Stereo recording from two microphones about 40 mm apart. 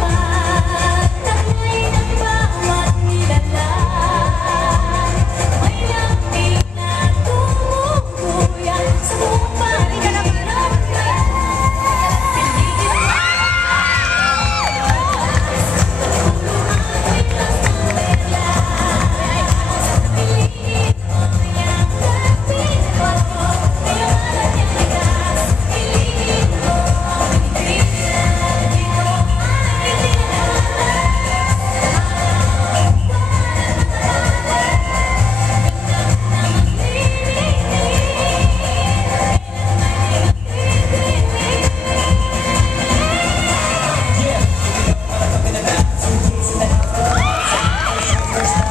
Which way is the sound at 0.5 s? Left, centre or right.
Centre.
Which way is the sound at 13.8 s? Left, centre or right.
Left.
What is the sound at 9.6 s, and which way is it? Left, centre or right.
Music, centre.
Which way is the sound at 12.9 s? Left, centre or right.
Centre.